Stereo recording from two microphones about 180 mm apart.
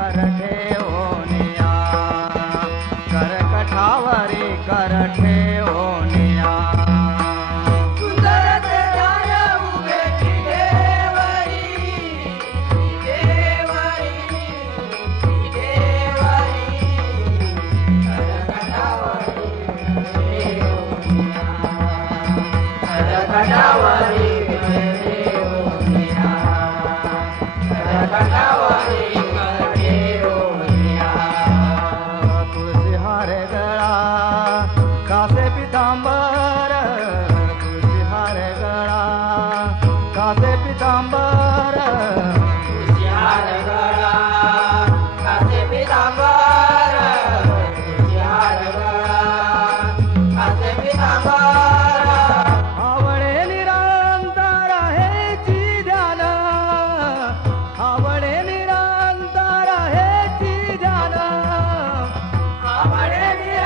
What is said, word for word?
ठेवोनिया करकठावरी कर ठेवोनिया सुंदर तेजाय उभेची देवरी देवरी देवरी करकठावरी करकठावरी पीतांबर तुलसी हार गळा कासे पीतांबर तुलसी हार गळा कासे पीतांबर तुलसी हार गळा कासे पीतांबर आवडे निरंतर हेची ध्यान आवडे निरंतर हेची ध्यान आवडे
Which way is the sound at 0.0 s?
35° right (ahead or behind).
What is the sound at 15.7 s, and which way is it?
Music, 30° right (ahead or behind).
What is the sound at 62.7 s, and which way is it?
Music, 35° right (ahead or behind).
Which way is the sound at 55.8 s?
25° right (ahead or behind).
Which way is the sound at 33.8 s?
25° right (ahead or behind).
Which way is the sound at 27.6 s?
25° right (ahead or behind).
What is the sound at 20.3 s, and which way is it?
Music, 30° right (ahead or behind).